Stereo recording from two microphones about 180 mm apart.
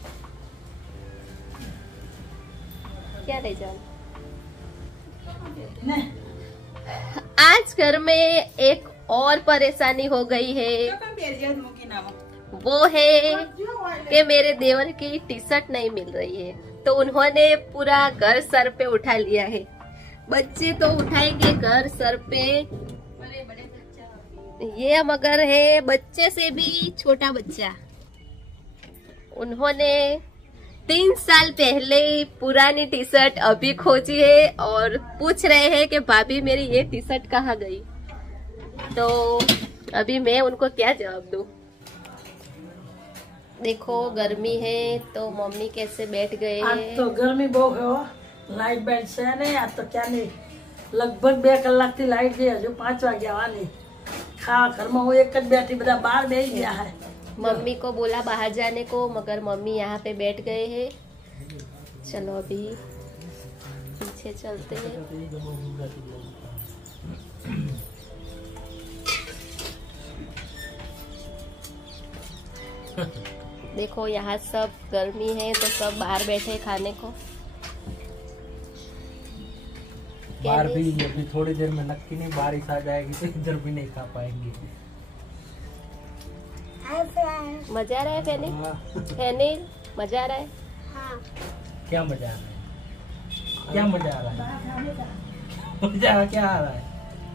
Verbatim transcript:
क्या ले जाओ? आज घर में एक और परेशानी हो गई है, वो है कि मेरे देवर की टी शर्ट नहीं मिल रही है, तो उन्होंने पूरा घर सर पे उठा लिया है। बच्चे तो उठाएंगे घर सर पे, बड़े बड़े बच्चा, ये मगर है बच्चे से भी छोटा बच्चा। उन्होंने तीन साल पहले पुरानी टी शर्ट अभी खोजी है और पूछ रहे हैं कि भाभी मेरी ये टी शर्ट कहाँ गई। तो अभी मैं उनको क्या जवाब दूं? देखो गर्मी है तो मम्मी कैसे बैठ गए हैं। तो गर्मी बहुत है, लाइट बैठ से नहीं आज तो क्या नहीं, लगभग बे कलाक थी लाइट गई, हजू पांच वागे आवानी। खा घर में हूँ एक बैठी, बधा बाहर बैठ गया है। मम्मी को बोला बाहर जाने को, मगर मम्मी यहाँ पे बैठ गए हैं। चलो अभी पीछे चलते हैं। देखो यहाँ सब गर्मी है तो सब बाहर बैठे खाने को। बाहर भी अभी थोड़ी देर में नक्की नहीं बारिश आ जाएगी तो इधर भी नहीं खा पाएंगे। मजा आ रहा है फैनी? फैनी मजा आ रहा है? हाँ। क्या मजा आ रहा है? क्या मजा आ रहा है? मजा क्या आ रहा है?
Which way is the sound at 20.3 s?
15° left (ahead or behind).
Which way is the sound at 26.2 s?
25° left (ahead or behind).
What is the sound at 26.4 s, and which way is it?
Speech, 50° left (ahead or behind).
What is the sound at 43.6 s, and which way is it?
Speech, centre (ahead or behind).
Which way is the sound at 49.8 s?
Centre (ahead or behind).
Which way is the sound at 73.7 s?
10° left (ahead or behind).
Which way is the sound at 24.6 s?
Centre (ahead or behind).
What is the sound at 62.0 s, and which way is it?
A woman's voice, 5° left (ahead or behind).